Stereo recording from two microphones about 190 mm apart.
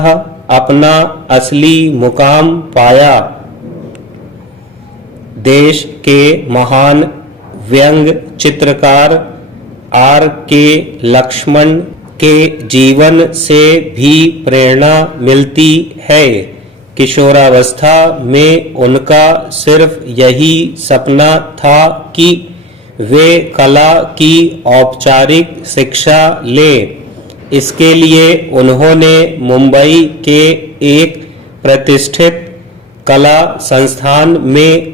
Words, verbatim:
अपना असली मुकाम पाया। देश के महान व्यंग चित्रकार आर के लक्ष्मण के जीवन से भी प्रेरणा मिलती है। किशोरावस्था में उनका सिर्फ यही सपना था कि वे कला की औपचारिक शिक्षा लें। इसके लिए उन्होंने मुंबई के एक प्रतिष्ठित कला संस्थान में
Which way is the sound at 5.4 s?
35° right (ahead or behind).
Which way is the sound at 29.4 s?
30° right (ahead or behind).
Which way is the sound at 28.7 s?
45° right (ahead or behind).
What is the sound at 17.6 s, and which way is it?
Mantra, 35° right (ahead or behind).